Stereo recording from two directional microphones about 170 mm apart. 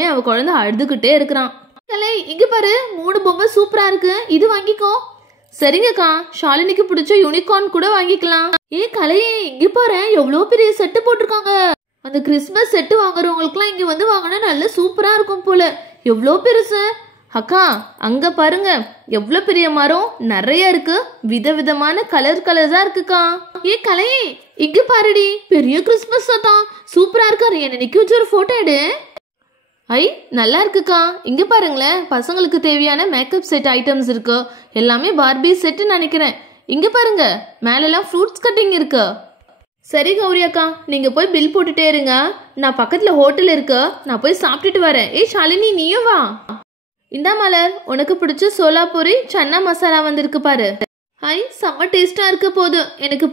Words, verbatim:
அவ குழந்தை அழுதுகிட்டே இருக்கிறான். கலை இங்க பாரு, மூணு பொம்மை சூப்பரா இருக்கு, இது வாங்கிக்கோ. சரிங்கக்கா, ஷாலினிக்கு பிடிச்ச யூனிகார்ன் கூட வாங்கிக்கலாம். ஏ கலையே இங்க பாரு, எவ்வளவு பெரிய செட்டு போட்டிருக்காங்க. அந்த கிறிஸ்மஸ் செட்டு வாங்குறவங்களுக்கு எல்லாம் இங்க வந்து வாங்கினா நல்ல சூப்பரா இருக்கும் போல. எவ்வளோ பெருசு அக்கா, அங்க பாருங்க எவ்வளவு பெரிய மரம், நிறைய இருக்கு, விதவிதமான கலர் கலர்ஸா இருக்குக்கா. ஏ கலையே இங்க பாருடி, பெரிய கிறிஸ்மஸ் தான் சூப்பரா இருக்காரு, என்ன நிக்க வச்சு ஒரு போட்டோ எடு. ஐ நல்லா இருக்குக்கா. இங்க பாருங்களேன், பசங்களுக்கு தேவையான மேக்கப் செட் ஐட்டம்ஸ் இருக்கு, எல்லாமே பார்பி செட்டு நினைக்கிறேன். இங்க பாருங்க மேலெல்லாம் ஃப்ரூட்ஸ் கட்டிங் இருக்கு. சரி கௌரி அக்கா, நீங்க போய் பில் போட்டுட்டே இருங்க, நான் பக்கத்துல ஹோட்டல் இருக்கு, நான் போய் சாப்பிட்டுட்டு வரேன். ஏ ஷாலினி நீயும் வா. இந்த மலர், உனக்கு பிடிச்ச சோலாபூரி சன்னா மசாலா வந்திருக்கு பாரு. ஐ செம்ம டேஸ்டா இருக்க போது, எனக்கு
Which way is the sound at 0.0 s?
20° right (ahead or behind).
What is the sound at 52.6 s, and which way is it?
A woman's voice, 40° right (ahead or behind).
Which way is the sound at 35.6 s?
20° right (ahead or behind).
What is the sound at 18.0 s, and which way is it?
A woman's voice, 15° right (ahead or behind).